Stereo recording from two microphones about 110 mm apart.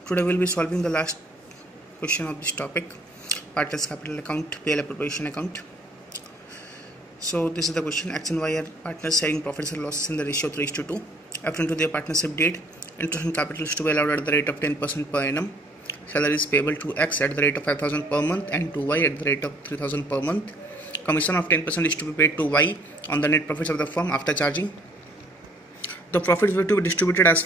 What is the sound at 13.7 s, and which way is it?
Speech, 15° left (ahead or behind).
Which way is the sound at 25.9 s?
15° left (ahead or behind).